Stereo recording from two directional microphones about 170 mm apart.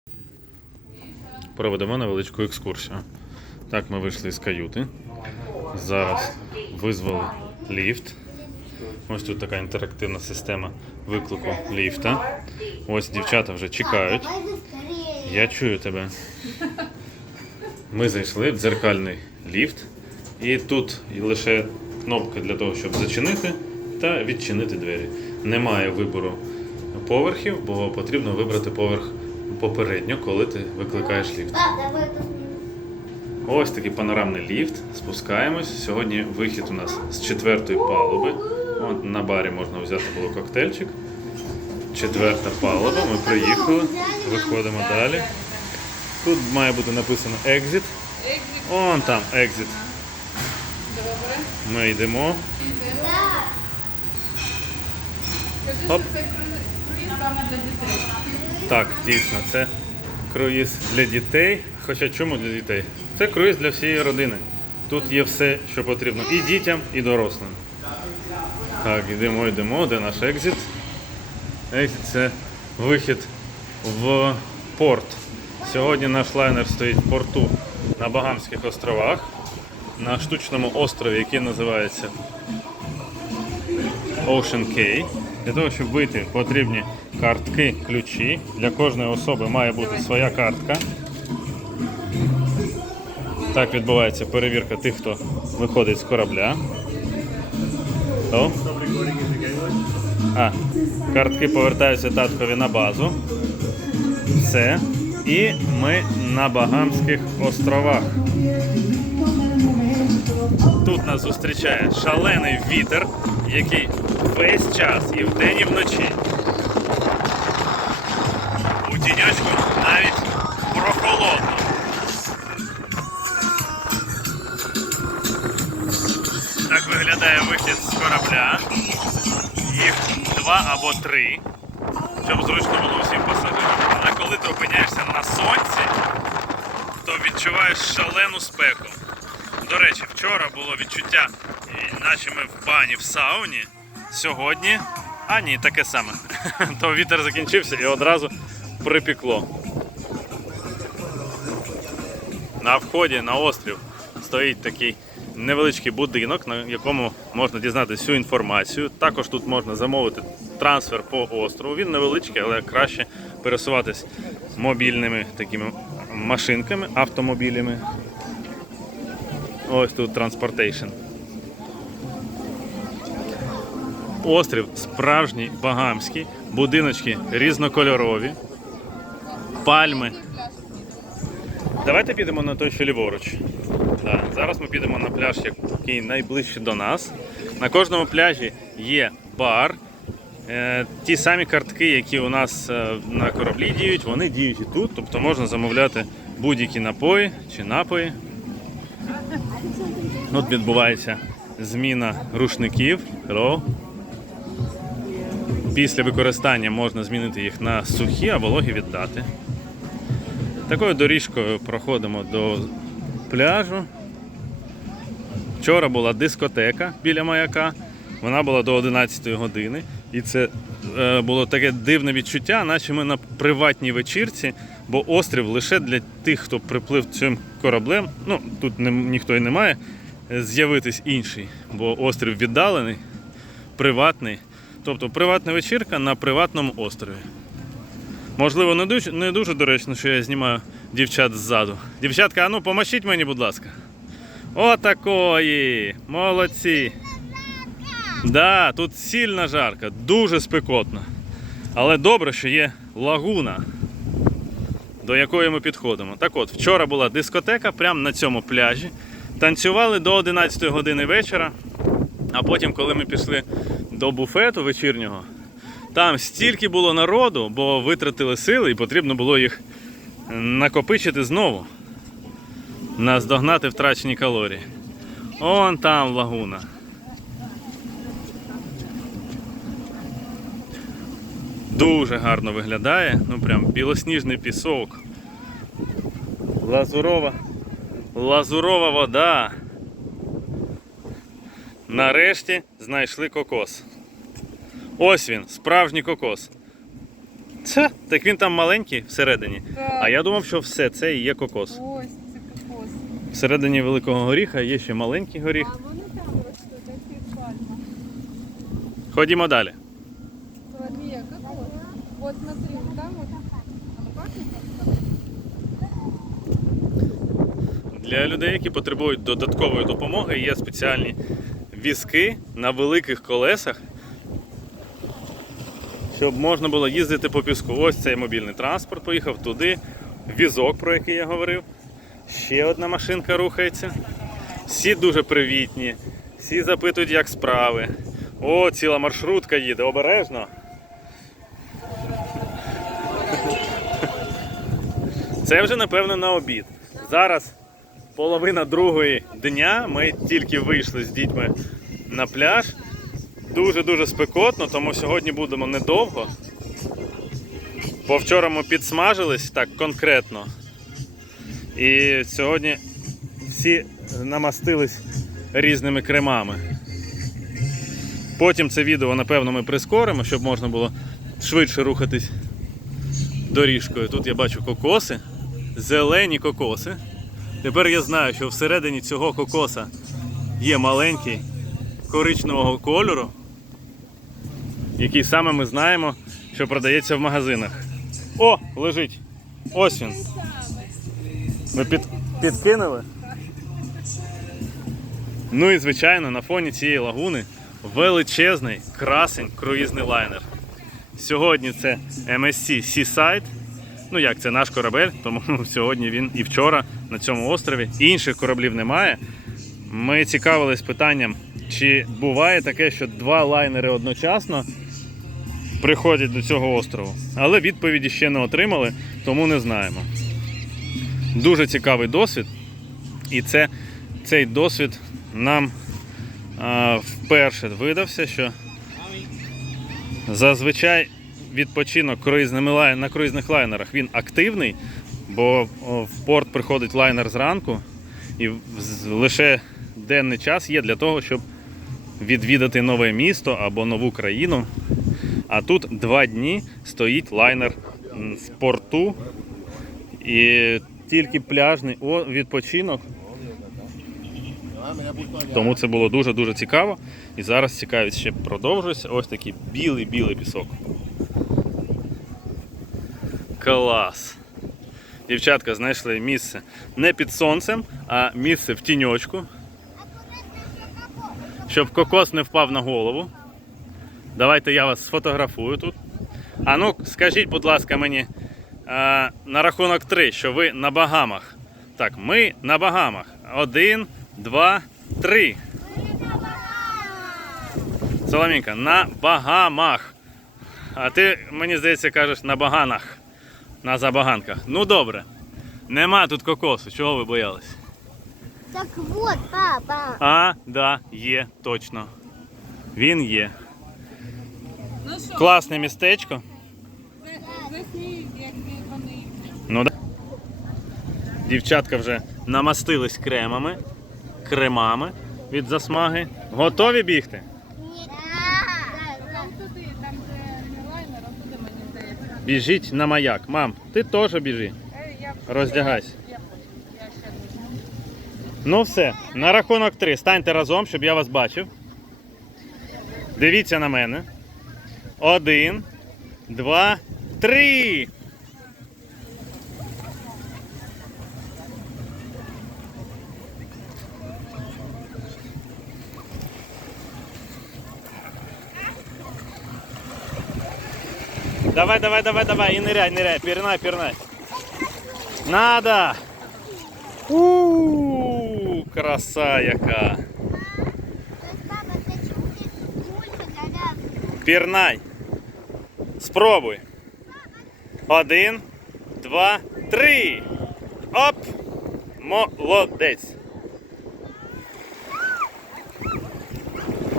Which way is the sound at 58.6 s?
Centre (ahead or behind).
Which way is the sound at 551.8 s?
5° right (ahead or behind).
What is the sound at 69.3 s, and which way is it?
Speech, 5° right (ahead or behind).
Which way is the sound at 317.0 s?
Centre (ahead or behind).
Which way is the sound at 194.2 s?
20° right (ahead or behind).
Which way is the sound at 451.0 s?
15° right (ahead or behind).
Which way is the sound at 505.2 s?
Centre (ahead or behind).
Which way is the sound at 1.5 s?
5° right (ahead or behind).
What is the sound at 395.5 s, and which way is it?
Speech, 5° right (ahead or behind).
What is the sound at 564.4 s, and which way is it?
Speech, centre (ahead or behind).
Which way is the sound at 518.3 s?
5° right (ahead or behind).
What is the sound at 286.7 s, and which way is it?
Speech, 20° right (ahead or behind).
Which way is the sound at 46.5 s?
Centre (ahead or behind).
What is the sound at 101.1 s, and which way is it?
Speech, 5° left (ahead or behind).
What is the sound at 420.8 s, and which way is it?
Music, 55° left (ahead or behind).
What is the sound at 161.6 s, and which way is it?
Speech, 10° right (ahead or behind).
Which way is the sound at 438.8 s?
Centre (ahead or behind).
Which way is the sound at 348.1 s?
20° left (ahead or behind).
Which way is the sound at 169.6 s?
10° right (ahead or behind).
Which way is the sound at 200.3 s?
10° right (ahead or behind).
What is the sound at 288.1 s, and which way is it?
Speech, 10° right (ahead or behind).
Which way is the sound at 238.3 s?
5° left (ahead or behind).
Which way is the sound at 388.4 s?
15° left (ahead or behind).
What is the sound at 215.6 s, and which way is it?
Speech, centre (ahead or behind).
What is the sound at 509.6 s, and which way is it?
Speech, 5° right (ahead or behind).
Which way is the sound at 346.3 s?
15° left (ahead or behind).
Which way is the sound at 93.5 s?
5° left (ahead or behind).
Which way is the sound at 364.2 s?
20° left (ahead or behind).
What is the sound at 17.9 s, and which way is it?
Speech, 5° left (ahead or behind).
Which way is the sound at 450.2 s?
Centre (ahead or behind).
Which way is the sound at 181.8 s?
5° left (ahead or behind).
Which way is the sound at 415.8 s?
Centre (ahead or behind).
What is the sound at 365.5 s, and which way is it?
Speech, 5° left (ahead or behind).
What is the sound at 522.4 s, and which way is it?
Speech, 5° left (ahead or behind).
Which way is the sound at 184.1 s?
5° right (ahead or behind).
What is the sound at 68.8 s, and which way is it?
Speech, 5° right (ahead or behind).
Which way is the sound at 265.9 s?
Centre (ahead or behind).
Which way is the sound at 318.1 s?
Centre (ahead or behind).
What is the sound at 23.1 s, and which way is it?
Speech, centre (ahead or behind).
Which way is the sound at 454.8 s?
40° right (ahead or behind).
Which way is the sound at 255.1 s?
Centre (ahead or behind).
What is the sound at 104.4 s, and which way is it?
Speech, 10° left (ahead or behind).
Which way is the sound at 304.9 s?
5° left (ahead or behind).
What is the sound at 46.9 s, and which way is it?
Speech, 10° left (ahead or behind).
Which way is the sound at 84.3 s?
Centre (ahead or behind).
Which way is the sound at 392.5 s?
15° right (ahead or behind).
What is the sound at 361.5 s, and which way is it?
Speech, 5° left (ahead or behind).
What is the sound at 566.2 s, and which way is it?
Speech, centre (ahead or behind).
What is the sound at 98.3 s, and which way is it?
Speech, 10° left (ahead or behind).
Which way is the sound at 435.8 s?
15° left (ahead or behind).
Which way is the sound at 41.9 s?
Centre (ahead or behind).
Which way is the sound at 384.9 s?
10° left (ahead or behind).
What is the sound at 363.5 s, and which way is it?
Music, 15° left (ahead or behind).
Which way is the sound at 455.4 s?
15° right (ahead or behind).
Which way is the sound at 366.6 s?
60° left (ahead or behind).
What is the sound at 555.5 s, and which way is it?
Speech, centre (ahead or behind).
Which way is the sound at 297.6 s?
Centre (ahead or behind).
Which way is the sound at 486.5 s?
Centre (ahead or behind).